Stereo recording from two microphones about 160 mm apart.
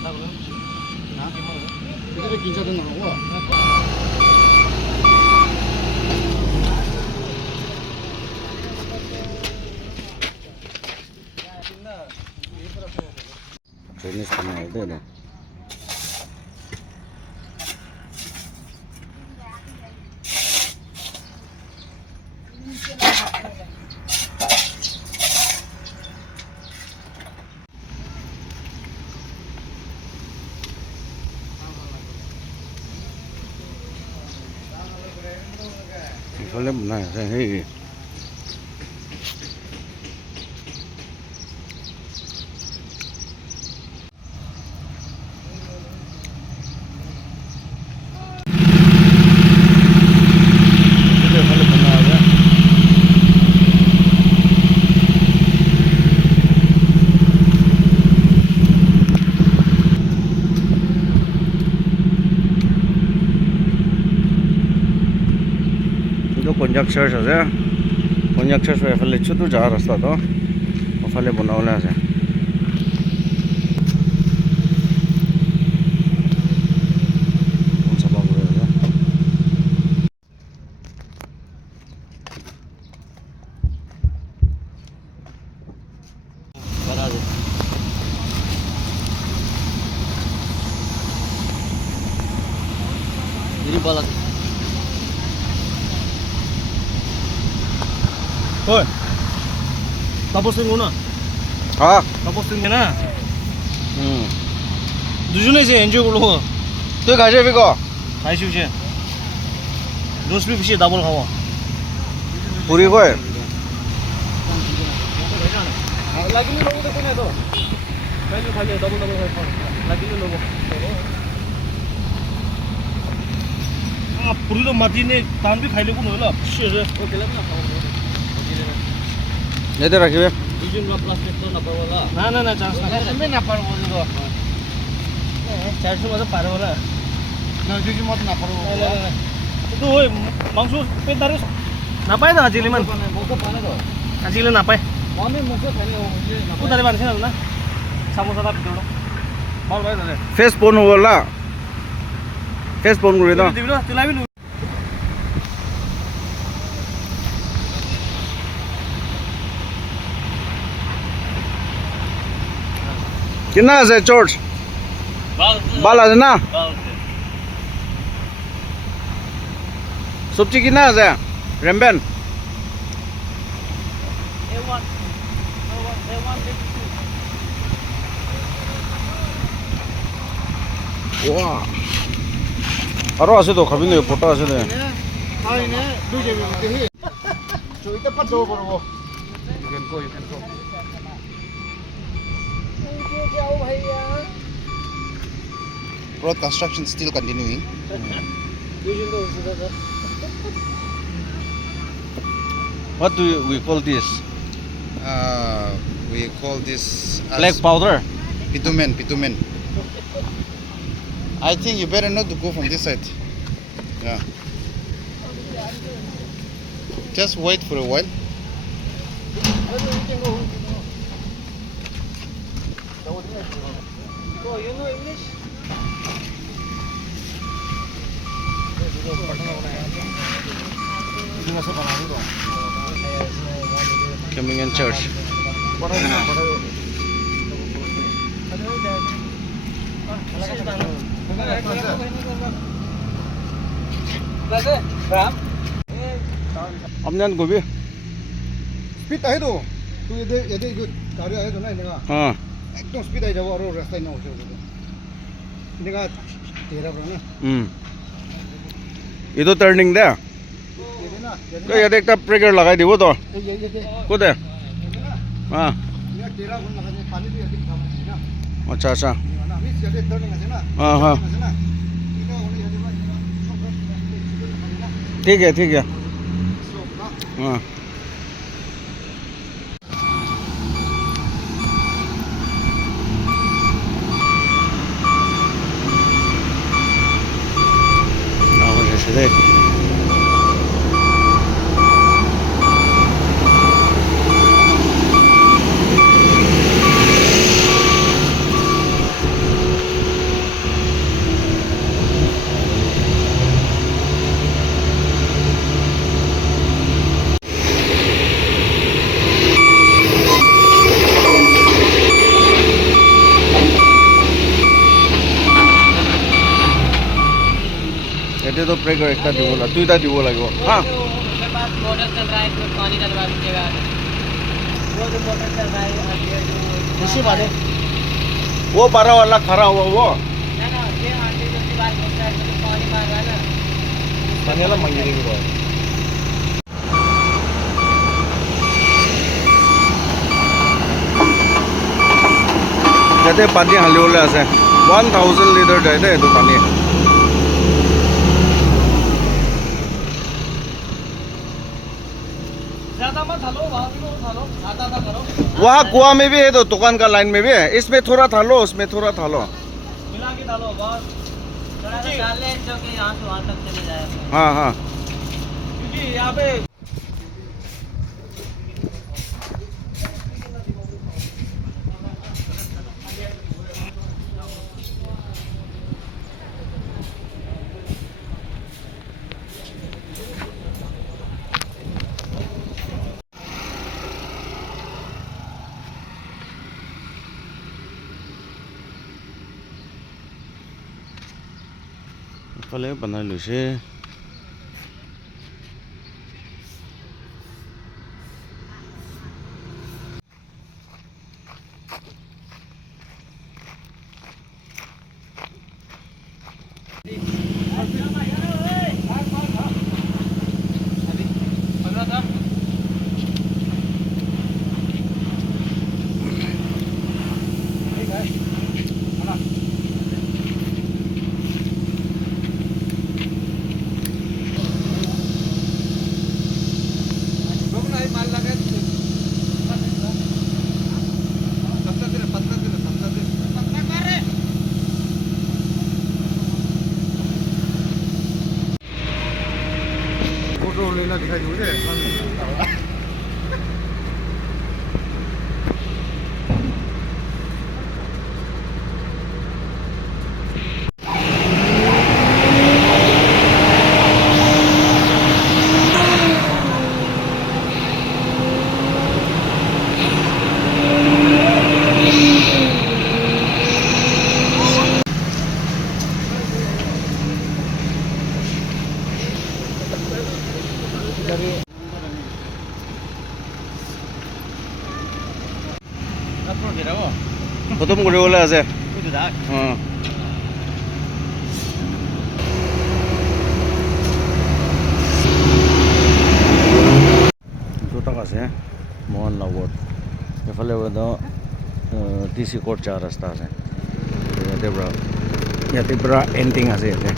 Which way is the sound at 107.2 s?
10° right (ahead or behind).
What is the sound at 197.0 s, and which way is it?
Speech, 35° right (ahead or behind).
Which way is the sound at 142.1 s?
25° right (ahead or behind).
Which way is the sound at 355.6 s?
Centre (ahead or behind).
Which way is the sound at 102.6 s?
20° right (ahead or behind).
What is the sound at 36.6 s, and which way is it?
Speech, 5° right (ahead or behind).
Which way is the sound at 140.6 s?
40° right (ahead or behind).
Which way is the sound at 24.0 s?
5° right (ahead or behind).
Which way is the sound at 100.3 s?
25° right (ahead or behind).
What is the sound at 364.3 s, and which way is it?
A man's voice, 5° left (ahead or behind).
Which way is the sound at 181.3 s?
5° right (ahead or behind).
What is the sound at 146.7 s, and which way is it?
Speech, 30° right (ahead or behind).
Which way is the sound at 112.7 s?
20° right (ahead or behind).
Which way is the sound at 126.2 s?
40° right (ahead or behind).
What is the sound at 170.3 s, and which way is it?
Speech, centre (ahead or behind).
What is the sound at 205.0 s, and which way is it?
Speech, 50° right (ahead or behind).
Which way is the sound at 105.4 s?
45° right (ahead or behind).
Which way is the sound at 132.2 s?
40° right (ahead or behind).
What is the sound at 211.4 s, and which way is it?
Speech, 30° right (ahead or behind).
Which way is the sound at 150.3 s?
5° right (ahead or behind).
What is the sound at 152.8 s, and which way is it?
Speech, 10° right (ahead or behind).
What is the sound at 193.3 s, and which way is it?
Music, 35° left (ahead or behind).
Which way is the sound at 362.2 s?
5° right (ahead or behind).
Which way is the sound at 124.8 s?
80° right.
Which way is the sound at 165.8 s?
Centre (ahead or behind).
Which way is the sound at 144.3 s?
20° right (ahead or behind).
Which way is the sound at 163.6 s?
5° right (ahead or behind).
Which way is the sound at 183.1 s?
Centre (ahead or behind).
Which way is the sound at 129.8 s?
20° right (ahead or behind).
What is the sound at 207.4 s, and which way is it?
Speech, centre (ahead or behind).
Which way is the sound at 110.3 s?
25° right (ahead or behind).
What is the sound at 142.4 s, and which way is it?
Speech, 10° right (ahead or behind).